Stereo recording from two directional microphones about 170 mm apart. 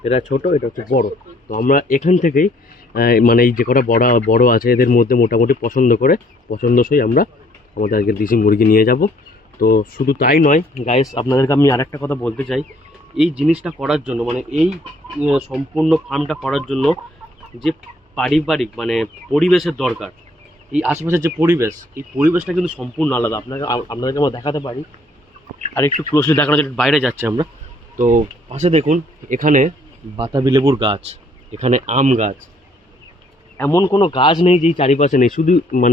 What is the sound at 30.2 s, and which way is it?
Speech, 25° right (ahead or behind).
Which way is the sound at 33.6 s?
15° left (ahead or behind).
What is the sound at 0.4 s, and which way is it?
Speech, 50° left (ahead or behind).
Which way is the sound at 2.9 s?
60° left (ahead or behind).